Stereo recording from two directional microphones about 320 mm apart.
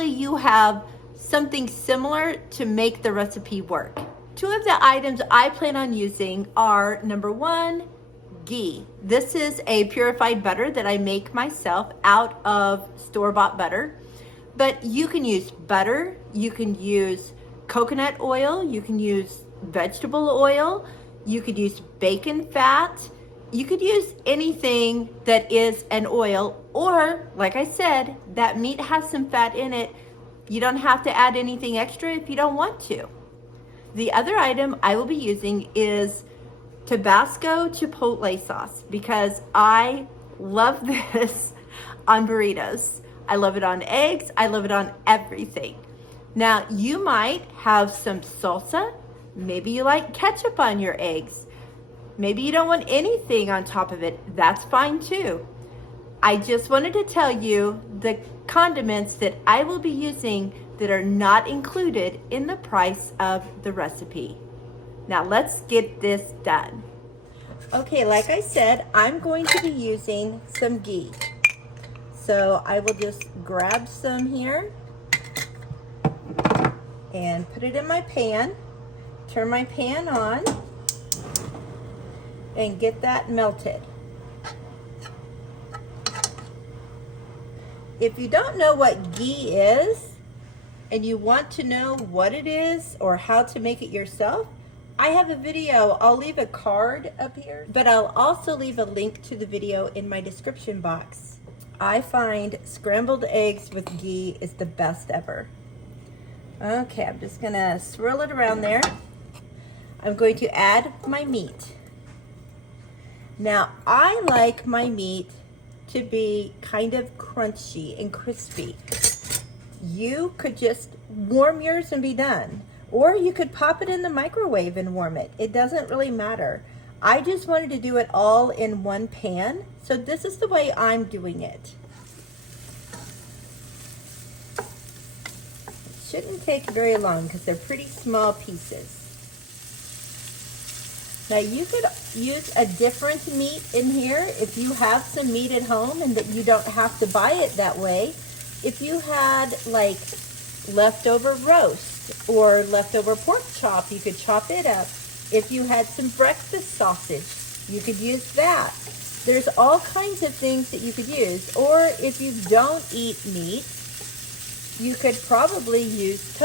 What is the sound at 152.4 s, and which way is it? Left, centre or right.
Frying, centre.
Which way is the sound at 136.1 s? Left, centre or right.
Centre.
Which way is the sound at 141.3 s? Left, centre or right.
Centre.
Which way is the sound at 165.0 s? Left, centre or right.
Centre.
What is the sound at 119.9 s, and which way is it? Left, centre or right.
A woman's voice, centre.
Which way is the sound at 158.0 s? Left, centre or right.
Centre.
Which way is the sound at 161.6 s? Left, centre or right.
Centre.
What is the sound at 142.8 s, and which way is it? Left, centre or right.
Sizzle, centre.